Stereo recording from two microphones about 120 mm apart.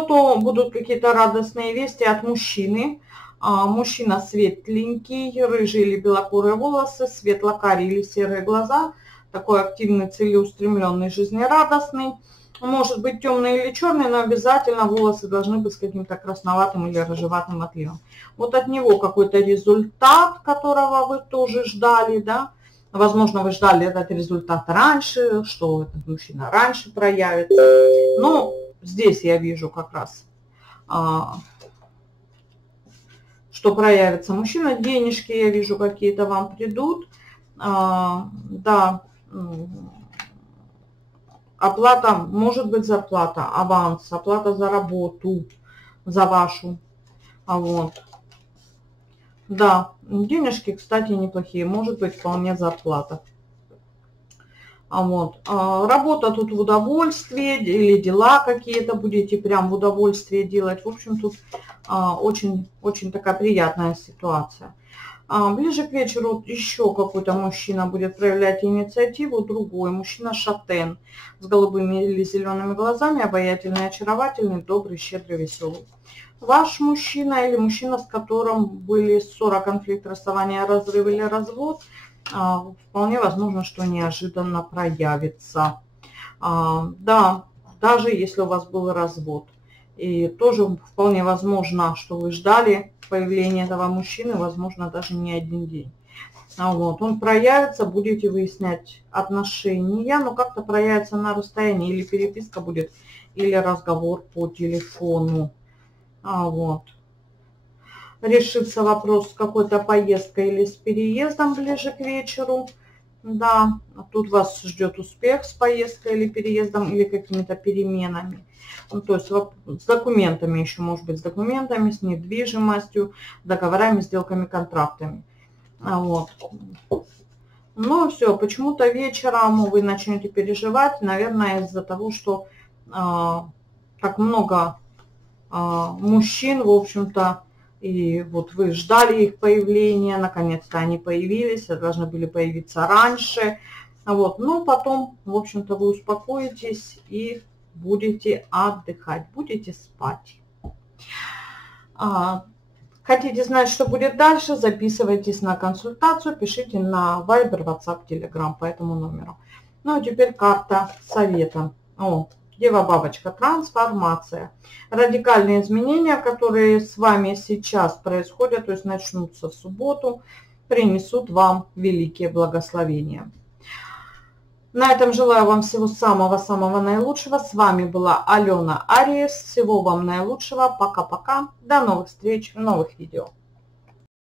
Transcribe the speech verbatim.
то будут какие-то радостные вести от мужчины. Мужчина светленький, рыжие или белокурые волосы, светло-карие или серые глаза. Такой активный, целеустремленный, жизнерадостный. Может быть темный или черный, но обязательно волосы должны быть с каким-то красноватым или рыжеватым отливом. Вот от него какой-то результат, которого вы тоже ждали, да. Возможно, вы ждали этот результат раньше, что этот мужчина раньше проявится. Но здесь я вижу как раз, что проявится мужчина. Денежки, я вижу, какие-то вам придут. Да, оплата, может быть зарплата, аванс, оплата за работу, за вашу. Вот. Да, денежки, кстати, неплохие, может быть вполне зарплата. А вот, а, работа тут в удовольствие, или дела какие-то будете прям в удовольствие делать. В общем, тут а, очень, очень такая приятная ситуация. А, ближе к вечеру еще какой-то мужчина будет проявлять инициативу, другой мужчина шатен, с голубыми или зелеными глазами, обаятельный, очаровательный, добрый, щедрый, веселый. Ваш мужчина или мужчина, с которым были ссора, конфликт, расставание, разрыв или развод, вполне возможно, что неожиданно проявится. Да, даже если у вас был развод. И тоже вполне возможно, что вы ждали появления этого мужчины, возможно, даже не один день. Вот. Он проявится, будете выяснять отношения, но как-то проявится на расстоянии. Или переписка будет, или разговор по телефону. А вот. Решится вопрос с какой-то поездкой или с переездом ближе к вечеру. Да, тут вас ждет успех с поездкой или переездом, или какими-то переменами. Ну, то есть с документами еще, может быть, с документами, с недвижимостью, договорами, сделками, контрактами. А вот. Ну все, почему-то вечером вы начнете переживать, наверное, из-за того, что а, так много а, мужчин, в общем-то, и вот вы ждали их появления, наконец-то они появились, должны были появиться раньше. Вот. Но потом, в общем-то, вы успокоитесь и будете отдыхать, будете спать. А, хотите знать, что будет дальше, записывайтесь на консультацию, пишите на Viber, WhatsApp, Telegram по этому номеру. Ну а теперь карта совета. О, Дева-бабочка, трансформация. Радикальные изменения, которые с вами сейчас происходят, то есть начнутся в субботу, принесут вам великие благословения. На этом желаю вам всего самого-самого наилучшего. С вами была Алена Ариес. Всего вам наилучшего. Пока-пока. До новых встреч в новых видео.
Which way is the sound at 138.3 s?
Centre (ahead or behind).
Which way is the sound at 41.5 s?
Centre (ahead or behind).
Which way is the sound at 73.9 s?
5° left (ahead or behind).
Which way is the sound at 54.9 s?
Centre (ahead or behind).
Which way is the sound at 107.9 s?
5° left (ahead or behind).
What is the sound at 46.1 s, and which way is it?
A woman's voice, centre (ahead or behind).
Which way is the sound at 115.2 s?
Centre (ahead or behind).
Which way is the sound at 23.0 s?
5° left (ahead or behind).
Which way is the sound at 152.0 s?
Centre (ahead or behind).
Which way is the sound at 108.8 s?
Centre (ahead or behind).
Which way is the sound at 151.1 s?
5° left (ahead or behind).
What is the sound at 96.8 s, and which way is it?
Speech, centre (ahead or behind).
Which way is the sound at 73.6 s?
20° left (ahead or behind).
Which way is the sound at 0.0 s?
Centre (ahead or behind).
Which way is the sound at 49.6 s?
Centre (ahead or behind).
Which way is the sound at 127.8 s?
Centre (ahead or behind).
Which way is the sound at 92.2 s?
5° left (ahead or behind).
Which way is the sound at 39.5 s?
25° left (ahead or behind).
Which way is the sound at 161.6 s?
Centre (ahead or behind).